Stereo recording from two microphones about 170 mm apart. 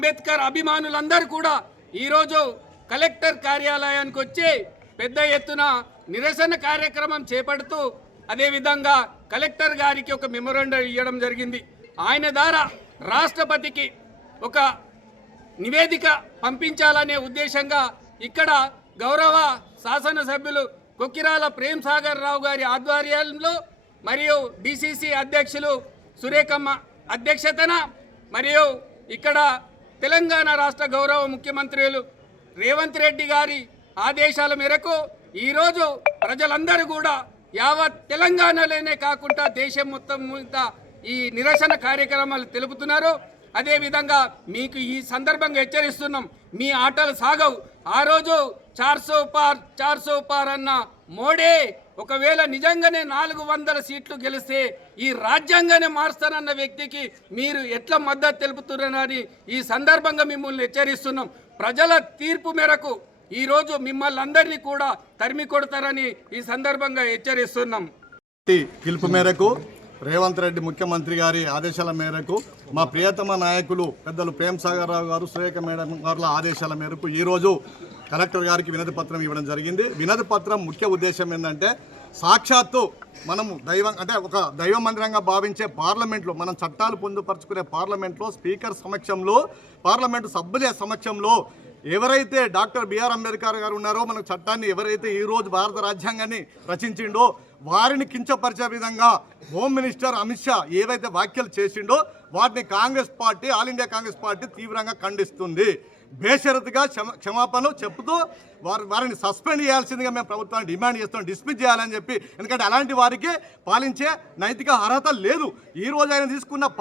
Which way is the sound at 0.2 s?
35° right (ahead or behind).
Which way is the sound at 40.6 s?
5° right (ahead or behind).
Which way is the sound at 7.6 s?
30° right (ahead or behind).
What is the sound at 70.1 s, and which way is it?
A man's voice, 30° right (ahead or behind).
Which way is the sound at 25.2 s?
30° right (ahead or behind).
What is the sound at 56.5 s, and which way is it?
A man's voice, 30° right (ahead or behind).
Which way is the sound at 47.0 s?
5° right (ahead or behind).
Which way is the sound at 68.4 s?
30° right (ahead or behind).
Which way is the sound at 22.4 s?
30° right (ahead or behind).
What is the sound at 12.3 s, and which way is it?
Speech, 30° right (ahead or behind).